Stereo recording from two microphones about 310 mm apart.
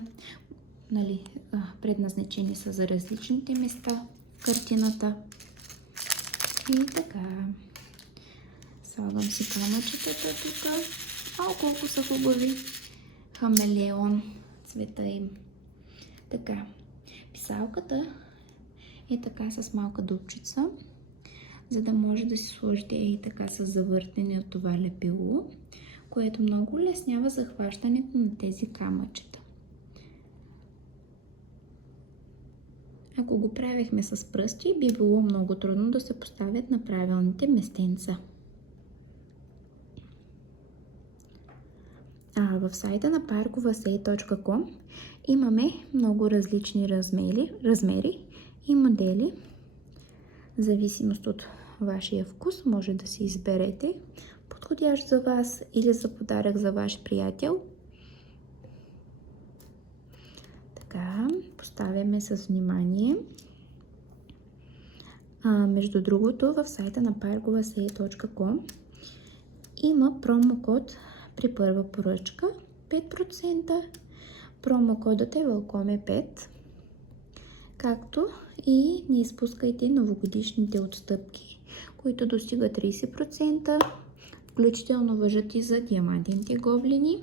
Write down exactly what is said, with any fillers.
нали, предназначени са за различните места в картината. И така. Слагам си камъчетата тук. Ау, колко са хубави. Хамелеон цвета им. Така. Писалката е така с малка дупчица, за да може да си сложите и така с завъртане от това лепило, което много улеснява захващането на тези камъчета. Ако го правихме с пръсти, би било много трудно да се поставят на правилните местенца. А в сайта на парковасей точка ком имаме много различни размери, размери и модели. В зависимост от вашия вкус може да си изберете подходящ за вас или за подарък за ваш приятел. Така, поставяме с внимание. А, между другото, в сайта на парковасей точка ком има промокод при първа поръчка пет процента. Промокодът е Welcome пет. Както и не изпускайте новогодишните отстъпки, които достигат трийсет процента, включително важат и за диамантните гоблини.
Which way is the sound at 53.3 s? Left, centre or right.
Centre.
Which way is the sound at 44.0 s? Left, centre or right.
Centre.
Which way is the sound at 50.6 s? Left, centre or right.
Right.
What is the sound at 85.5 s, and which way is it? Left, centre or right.
A woman's voice, centre.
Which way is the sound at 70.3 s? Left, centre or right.
Right.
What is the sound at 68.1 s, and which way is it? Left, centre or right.
Speech, right.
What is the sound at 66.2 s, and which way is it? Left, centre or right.
A woman's voice, centre.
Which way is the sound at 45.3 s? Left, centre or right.
Centre.